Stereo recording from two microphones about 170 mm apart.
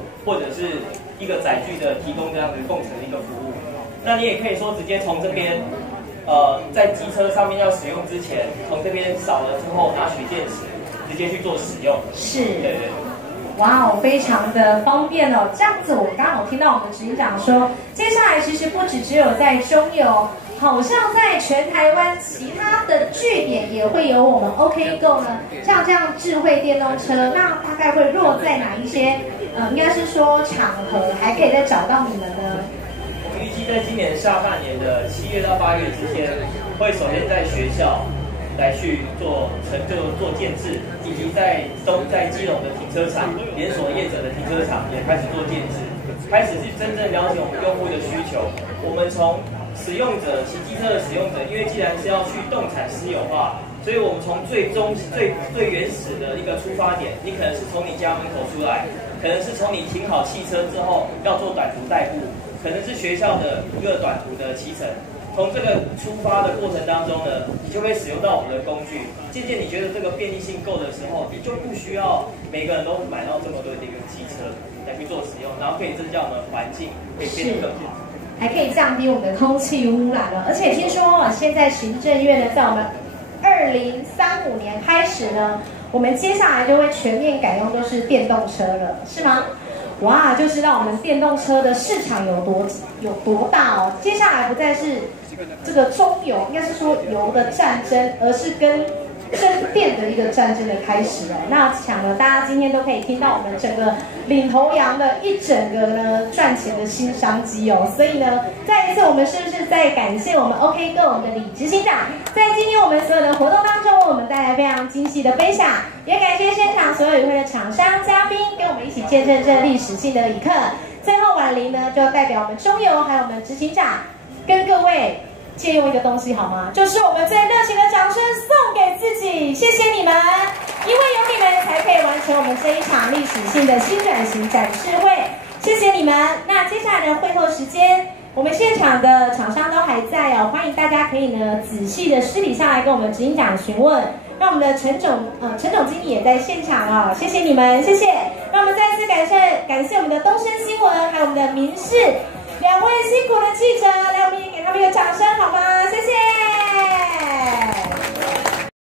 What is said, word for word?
或者是一个载具的提供这样的共乘的一个服务。那你也可以说直接从这边，呃，在机车上面要使用之前，从这边扫了之后拿取电池，直接去做使用。是。对对。哇哦，非常的方便哦。这样子，我刚好听到我们执行长说，接下来其实不只只有在中油。 好像在全台湾其他的据点也会有我们 OKGo 呢，像这样智慧电动车，那大概会落在哪一些？呃，应该是说场合还可以再找到你们呢？我们预计在今年下半年的七月到八月之间，会首先在学校来去做成就做建制，以及在东在基隆的停车场连锁业者的停车场也开始做建制，开始去真正了解我们用户的需求。我们从 使用者骑机车的使用者，因为既然是要去动产私有化，所以我们从最终最最原始的一个出发点，你可能是从你家门口出来，可能是从你停好汽车之后要做短途代步，可能是学校的一个短途的骑乘。从这个出发的过程当中呢，你就会使用到我们的工具。渐渐你觉得这个便利性够的时候，你就不需要每个人都买到这么多的一个机车来去做使用，然后可以增加我们的环境，可以变得更好。 还可以降低我们的空气污染了，而且听说现在行政院呢，在我们二零三五年开始呢，我们接下来就会全面改用都是电动车了，是吗？哇，就知道我们电动车的市场有多有多大哦。接下来不再是这个中油，应该是说油的战争，而是跟争电的一个战争的开始哦。那想呢，大家今天都可以听到我们整个领头羊的一整个呢赚钱的新商机哦。所以呢，再一次我们是不是在感谢我们 OKGo 我们的李执行长，在今天我们所有的活动当中，为我们带来非常精细的分享，也感谢现场所有与会的厂商嘉宾，跟我们一起见证这历史性的一刻。最后婉玲呢，就代表我们中油还有我们执行长，跟各位 借用一个东西好吗？就是我们最热情的掌声送给自己，谢谢你们，因为有你们才可以完成我们这一场历史性的新转型展示会，谢谢你们。那接下来的会后时间，我们现场的厂商都还在哦，欢迎大家可以呢仔细的私底下来跟我们执行长询问。那我们的陈总呃陈总经理也在现场哦，谢谢你们，谢谢。那我们再次感谢感谢我们的东升新闻还有我们的民视两位辛苦的记者，来我们也给他们一个掌声好吗？谢谢。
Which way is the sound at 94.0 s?
45° right (ahead or behind).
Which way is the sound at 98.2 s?
45° right (ahead or behind).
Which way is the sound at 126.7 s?
40° right (ahead or behind).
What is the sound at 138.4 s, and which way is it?
A woman's voice, 40° right (ahead or behind).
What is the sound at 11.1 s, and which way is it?
A woman's voice, 50° right (ahead or behind).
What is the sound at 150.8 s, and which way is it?
A woman's voice, 40° right (ahead or behind).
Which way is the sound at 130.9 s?
35° right (ahead or behind).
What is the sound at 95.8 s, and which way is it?
A woman's voice, 45° right (ahead or behind).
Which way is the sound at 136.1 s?
40° right (ahead or behind).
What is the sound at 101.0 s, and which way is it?
A woman's voice, 45° right (ahead or behind).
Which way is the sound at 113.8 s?
45° right (ahead or behind).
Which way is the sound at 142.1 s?
40° right (ahead or behind).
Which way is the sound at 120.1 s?
45° right (ahead or behind).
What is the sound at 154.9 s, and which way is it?
A woman's voice, 40° right (ahead or behind).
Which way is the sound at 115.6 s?
45° right (ahead or behind).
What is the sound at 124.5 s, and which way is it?
A woman's voice, 45° right (ahead or behind).